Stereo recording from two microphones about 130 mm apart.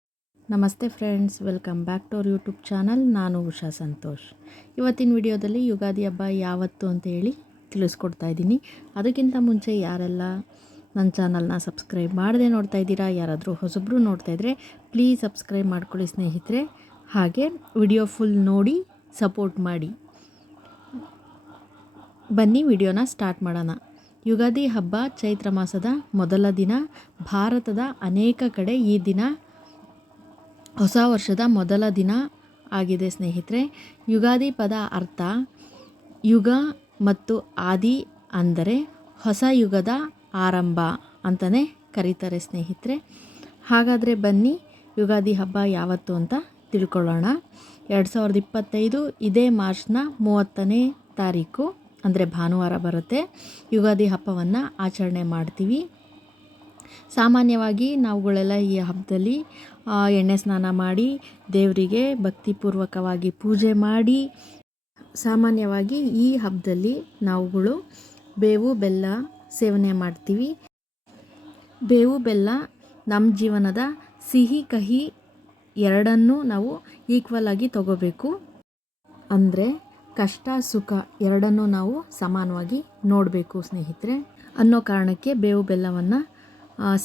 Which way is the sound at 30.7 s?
Centre (ahead or behind).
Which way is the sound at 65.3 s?
20° left (ahead or behind).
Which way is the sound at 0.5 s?
20° left (ahead or behind).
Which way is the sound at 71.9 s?
30° left (ahead or behind).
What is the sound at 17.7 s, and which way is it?
Speech, 5° left (ahead or behind).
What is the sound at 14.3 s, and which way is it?
Speech, 10° left (ahead or behind).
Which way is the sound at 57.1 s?
5° left (ahead or behind).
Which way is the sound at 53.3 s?
5° right (ahead or behind).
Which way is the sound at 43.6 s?
20° left (ahead or behind).